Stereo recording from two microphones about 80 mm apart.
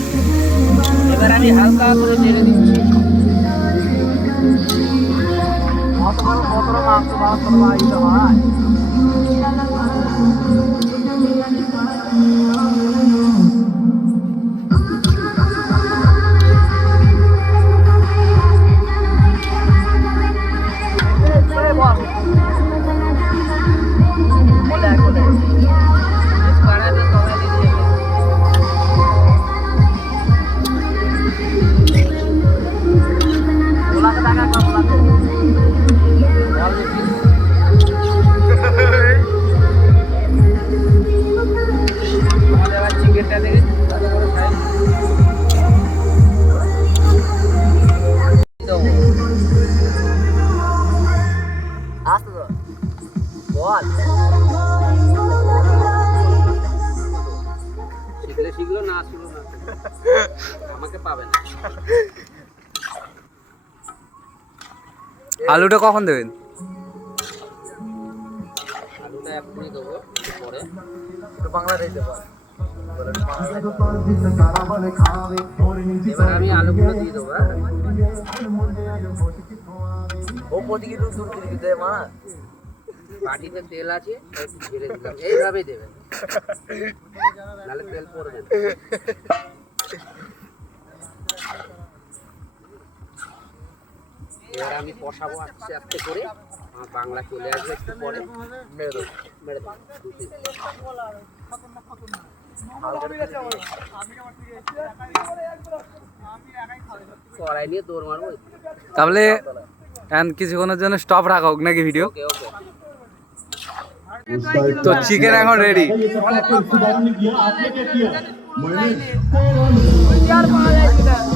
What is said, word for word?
এবার আমি হালকা করে নেড়ে দিচ্ছি। কত বড় কত মাংস মাংস বাইতে হয়। শিখলে শিখলো না শিখলো না আমাকে পাবে না। আলুটা কখন দেবেন? আলুটা এখনই দেবো, পরে একটু বাংলা দিতে পারে। এবার আমি আলুগুলো দিয়ে দেবো। ও প্রতিকে দূর দূর করে দেয় মা। বাটিতে তেল আছে, ঢেলে দিলাম। এইভাবেই দেবেন, নাহলে তেল পড়বে। এবার আমি কষাবো আস্তে আস্তে করে। আমার বাংলা চলে আসবে একটু পরে। মেরে দেবো, মেরে দেবো। কড়াই নিয়ে দৌড় মারবো। তাহলে কিছুক্ষণের জন্য স্টপ রাখা হোক নাকি ভিডিও? তো চিকেন এখন রেডি।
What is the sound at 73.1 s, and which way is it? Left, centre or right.
Speech, right.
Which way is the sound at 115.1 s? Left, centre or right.
Right.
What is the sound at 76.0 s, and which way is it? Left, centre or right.
Speech, left.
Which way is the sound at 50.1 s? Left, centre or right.
Right.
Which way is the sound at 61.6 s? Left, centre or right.
Right.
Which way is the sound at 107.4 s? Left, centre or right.
Left.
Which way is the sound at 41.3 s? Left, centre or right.
Left.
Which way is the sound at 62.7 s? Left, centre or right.
Centre.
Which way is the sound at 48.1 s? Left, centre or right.
Right.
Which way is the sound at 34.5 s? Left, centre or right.
Centre.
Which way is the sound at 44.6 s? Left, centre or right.
Right.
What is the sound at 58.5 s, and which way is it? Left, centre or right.
Music, left.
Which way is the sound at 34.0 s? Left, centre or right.
Right.